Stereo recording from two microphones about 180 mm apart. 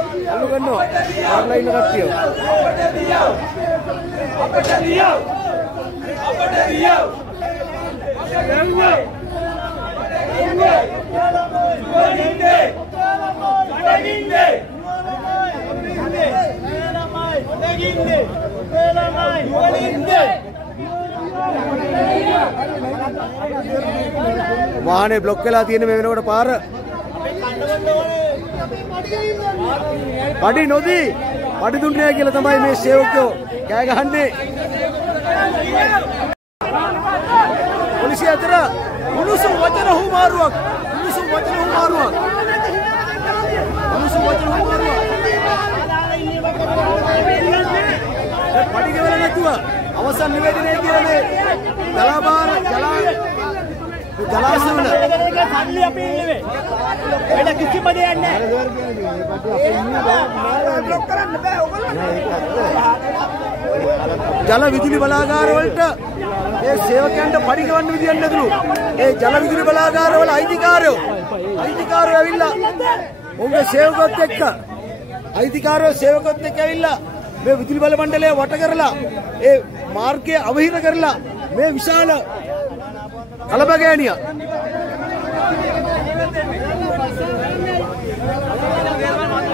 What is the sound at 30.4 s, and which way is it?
A man's voice, 5° right (ahead or behind).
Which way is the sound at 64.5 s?
5° left (ahead or behind).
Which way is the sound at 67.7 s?
5° right (ahead or behind).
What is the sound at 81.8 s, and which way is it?
A man's voice, 65° right (ahead or behind).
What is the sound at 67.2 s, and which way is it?
Chatter, 5° right (ahead or behind).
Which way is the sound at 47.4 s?
60° left (ahead or behind).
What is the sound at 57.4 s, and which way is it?
Speech, 10° right (ahead or behind).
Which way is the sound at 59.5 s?
25° right (ahead or behind).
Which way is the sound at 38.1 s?
Centre (ahead or behind).